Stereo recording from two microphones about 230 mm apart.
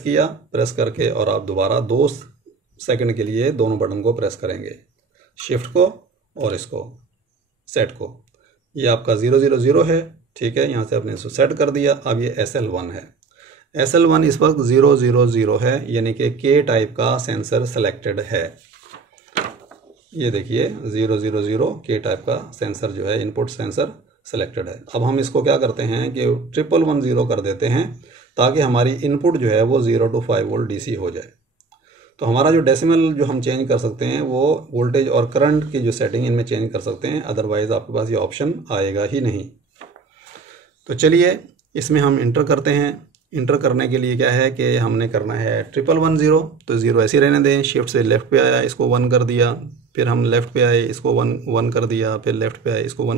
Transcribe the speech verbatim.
किया प्रेस करके, और आप दोबारा दो सेकंड के लिए दोनों बटन को प्रेस करेंगे, शिफ्ट को और इसको सेट को। ये आपका ज़ीरो ज़ीरो ज़ीरो है, ठीक है, यहाँ से आपने इसको सेट कर दिया। अब ये एस एल वन है, एस एल वन इस वक्त ज़ीरो ज़ीरो ज़ीरो है, यानी कि के टाइप का सेंसर सेलेक्टेड है। ये देखिए ज़ीरो ज़ीरो ज़ीरो के टाइप का सेंसर जो है, इनपुट सेंसर सेलेक्टेड है। अब हम इसको क्या करते हैं कि ट्रिपल वन ज़ीरो कर देते हैं ताकि हमारी इनपुट जो है वो zero two five volt D C हो जाए। तो हमारा जो डेसिमल जो हम चेंज कर सकते हैं वो वोल्टेज और करंट की जो सेटिंग इनमें चेंज कर सकते हैं, अदरवाइज आपके पास ये ऑप्शन आएगा ही नहीं। तो चलिए इसमें हम इंटर करते हैं। इंटर करने के लिए क्या है कि हमने करना है ट्रिपल वन ज़ीरो, तो ज़ीरो ऐसे रहने दें। शिफ्ट से लेफ़्ट पे आया, इसको वन कर दिया, फिर हम लेफ़्ट पे आए, इसको वन वन कर दिया, फिर लेफ़्ट पे आए, इसको वन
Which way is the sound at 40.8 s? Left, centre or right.
Right.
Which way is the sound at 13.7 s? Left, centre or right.
Right.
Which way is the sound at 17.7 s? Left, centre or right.
Right.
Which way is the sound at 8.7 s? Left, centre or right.
Right.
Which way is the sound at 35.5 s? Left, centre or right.
Right.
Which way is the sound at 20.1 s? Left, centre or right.
Right.